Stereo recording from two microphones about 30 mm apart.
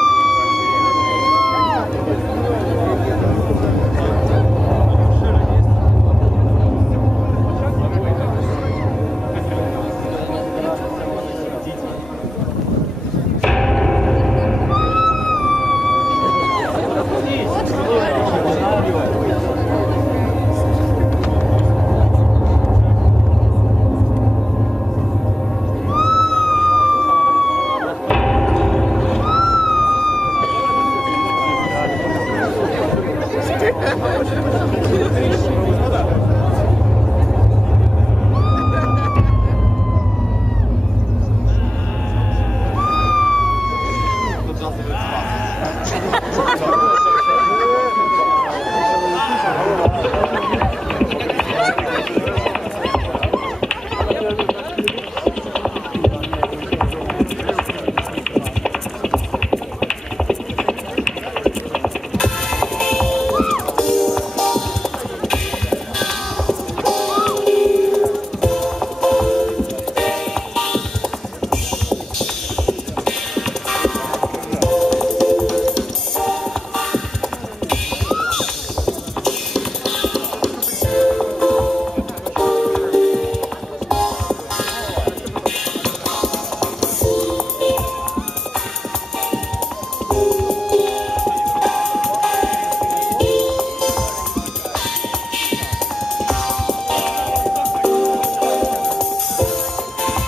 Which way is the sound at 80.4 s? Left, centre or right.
Centre.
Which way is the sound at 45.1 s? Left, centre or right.
Left.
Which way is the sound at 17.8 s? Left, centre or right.
Centre.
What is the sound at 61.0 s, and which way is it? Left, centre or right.
Clip-clop, centre.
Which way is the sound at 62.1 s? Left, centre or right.
Centre.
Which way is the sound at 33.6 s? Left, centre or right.
Centre.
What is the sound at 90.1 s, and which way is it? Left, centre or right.
Music, centre.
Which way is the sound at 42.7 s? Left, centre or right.
Centre.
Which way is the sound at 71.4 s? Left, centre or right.
Centre.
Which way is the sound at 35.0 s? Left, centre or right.
Centre.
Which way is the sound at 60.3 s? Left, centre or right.
Centre.